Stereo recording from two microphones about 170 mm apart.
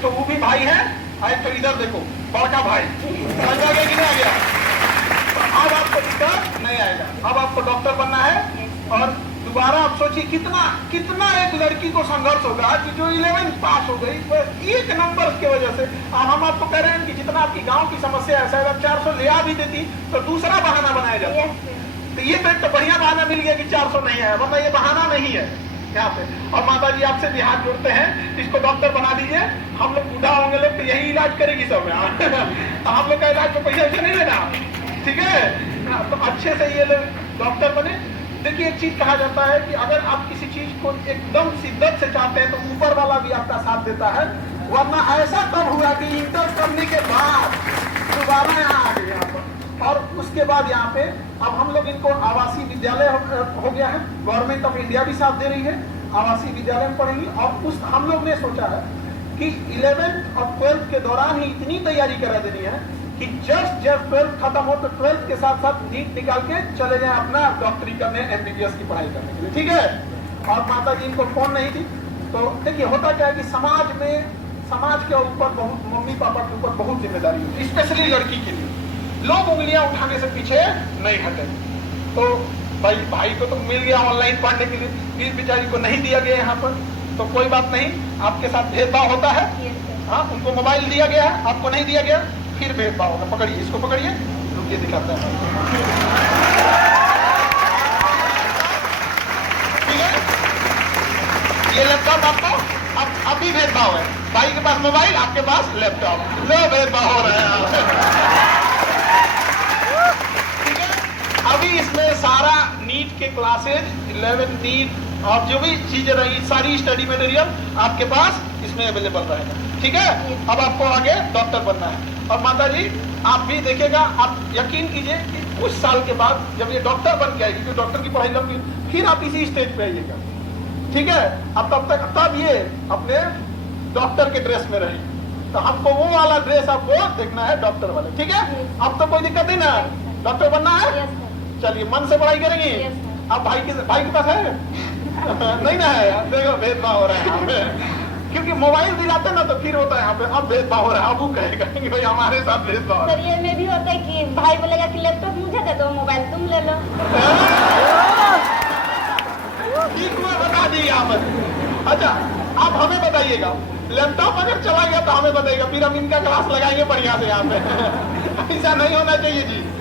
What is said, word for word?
तो वो भी भाई है। आए तो इधर देखो, बड़का भाई समझ आ गया कि नहीं आ गया? तो अब आपको दिक्कत नहीं आएगा। अब आपको डॉक्टर बनना है और दोबारा आप सोचिए कितना कितना एक लड़की को संघर्ष होगा कि जो इलेवेंथ पास हो गई वो एक नंबर की वजह से। अब हम आपको कह रहे हैं कि जितना आपकी गांव की समस्या है, शायद आप चार सौ ले आ भी देती तो दूसरा बहाना बनाया जाता। तो ये तो एक तो बढ़िया बहाना मिल गया कि चार सौ नहीं है, वरना ये बहाना नहीं है यहाँ पे। और माता जी आपसे भी हाथ जोड़ते हैं, इसको डॉक्टर बना दीजिए। हम लोग बूढ़ा होंगे लोग तो यही इलाज करेगी सब। तो हम लोग का इलाज में पैसा वैसे नहीं लेना, ठीक है? तो अच्छे से ये लोग डॉक्टर बने। देखिए एक चीज कहा जाता है कि अगर आप किसी चीज को एकदम शिद्दत से चाहते हैं तो ऊपर वाला भी आपका साथ देता है। वरना ऐसा कब हुआ कि इंटर करने के बाद दोबारा यहाँ आ गए यहाँ पर, और उसके बाद यहाँ पे अब हम लोग इनको आवासीय विद्यालय हो, हो गया है। गवर्नमेंट ऑफ इंडिया भी साथ दे रही है, आवासीय विद्यालय में पढ़ेंगी। और उस हम लोग ने सोचा है कि इलेवेंथ और ट्वेल्थ के दौरान ही इतनी तैयारी करा देनी है कि जस्ट जब ट्वेल्थ खत्म हो तो ट्वेल्थ के साथ साथ नीट निकाल के चले जाएं अपना डॉक्टरी करने, एमबीबीएस की पढ़ाई करने के लिए, ठीक है? और माता जी इनको फोन नहीं थी। तो देखिए होता क्या है कि समाज में समाज के ऊपर बहुत, मम्मी पापा के ऊपर बहुत जिम्मेदारी होती है, स्पेशली लड़की के लिए। लोग उंगलियां उठाने से पीछे नहीं हटे। तो भाई भाई को तो मिल गया ऑनलाइन पढ़ने के लिए, इस बेचारी को नहीं दिया गया यहाँ पर, तो कोई बात नहीं, आपके साथ भेदभाव होता है। हाँ, उनको मोबाइल दिया गया है, आपको नहीं दिया गया, फिर भेदभाव होगा। पकड़िए, इसको पकड़िए, रुकिए दिखाता है, ठीक है? ये लैपटॉप आपको अब अभी भेदभाव है, भाई के पास मोबाइल, आपके पास लैपटॉप, लो भेदभाव हो रहा है। ठीक है, अभी इसमें सारा नीट के क्लासेज, इलेवन नीट और जो भी चीजें रही, सारी स्टडी मटेरियल आपके पास इसमें अवेलेबल रहेगा, ठीक है? अब आपको आगे डॉक्टर बनना है। और माता जी आप भी देखिएगा, आप यकीन कीजिए कि कुछ साल के बाद जब ये डॉक्टर बन के आएगी, तो डॉक्टर की पढ़ाई लंबी, फिर आप इसी स्टेज पे आइएगा, ठीक है? अब तब तक तब ये अपने डॉक्टर के ड्रेस में रहे, तो हमको वो वाला ड्रेस आपको देखना है, डॉक्टर वाले, ठीक है? अब तो कोई दिक्कत नहीं ना, डॉक्टर बनना है? चलिए मन से पढ़ाई करेंगे। अब भाई के भाई के पास है नहीं ना है, देखो भेदभाव हो रहा है यहाँ पे, क्योंकि मोबाइल दिलाते ना तो फिर होता है यहाँ पे, अब भेदभाव हो रहा है, अब वो कहेगा कि हमारे साथ भेदभाव। सर ये में भी होता है कि भाई बोलेगा कि लैपटॉप मुझे दे दो, मोबाइल तुम ले लो। ठीक हुआ, बता दी यहाँ पर। अच्छा आप हमें बताइएगा, लैपटॉप अगर चला गया तो हमें बताइएगा, फिर हम इनका क्लास लगाएंगे बढ़िया से यहाँ पे। ऐसा नहीं होना चाहिए जी।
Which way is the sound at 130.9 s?
25° left (ahead or behind).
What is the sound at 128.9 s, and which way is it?
A woman's voice, 30° left (ahead or behind).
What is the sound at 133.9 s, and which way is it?
Speech, 25° left (ahead or behind).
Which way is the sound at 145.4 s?
30° left (ahead or behind).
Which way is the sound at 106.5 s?
35° left (ahead or behind).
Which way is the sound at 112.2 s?
35° left (ahead or behind).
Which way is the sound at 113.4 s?
30° left (ahead or behind).